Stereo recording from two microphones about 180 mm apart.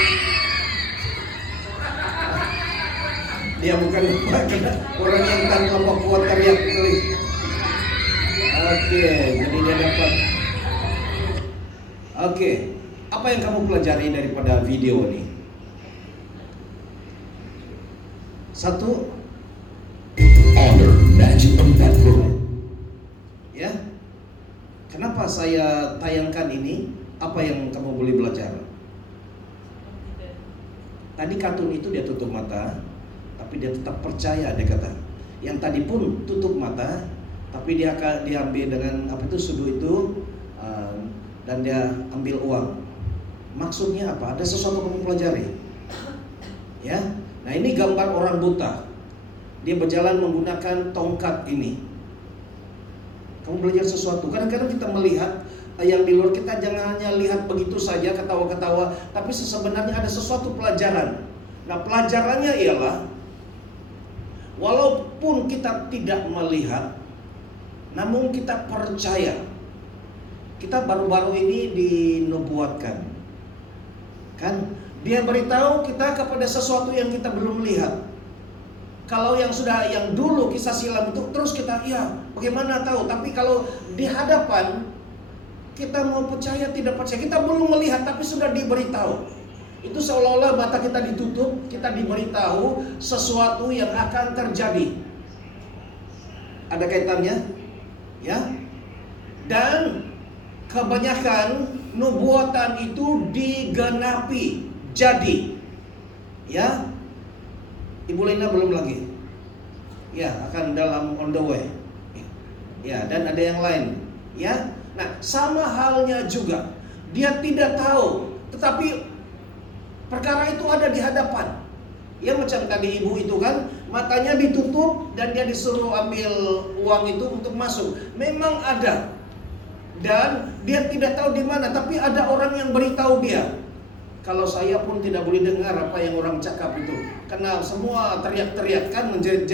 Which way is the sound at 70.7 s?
55° right (ahead or behind).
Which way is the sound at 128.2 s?
55° right (ahead or behind).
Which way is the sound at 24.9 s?
55° right (ahead or behind).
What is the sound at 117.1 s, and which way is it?
Speech, 55° right (ahead or behind).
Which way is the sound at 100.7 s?
55° right (ahead or behind).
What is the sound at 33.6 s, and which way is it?
A man's voice, 55° right (ahead or behind).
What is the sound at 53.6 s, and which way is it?
A man's voice, 55° right (ahead or behind).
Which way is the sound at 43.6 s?
55° right (ahead or behind).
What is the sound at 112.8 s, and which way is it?
A man's voice, 55° right (ahead or behind).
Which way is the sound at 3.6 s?
55° right (ahead or behind).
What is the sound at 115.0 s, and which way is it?
A man's voice, 55° right (ahead or behind).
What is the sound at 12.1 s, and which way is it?
A man's voice, 55° right (ahead or behind).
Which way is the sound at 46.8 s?
55° right (ahead or behind).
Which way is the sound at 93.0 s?
55° right (ahead or behind).